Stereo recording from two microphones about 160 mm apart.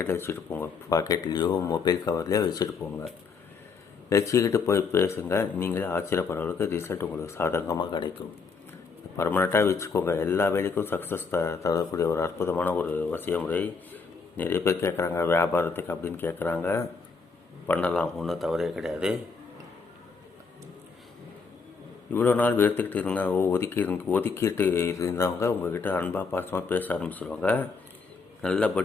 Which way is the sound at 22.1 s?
10° left (ahead or behind).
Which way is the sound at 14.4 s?
15° left (ahead or behind).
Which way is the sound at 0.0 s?
15° left (ahead or behind).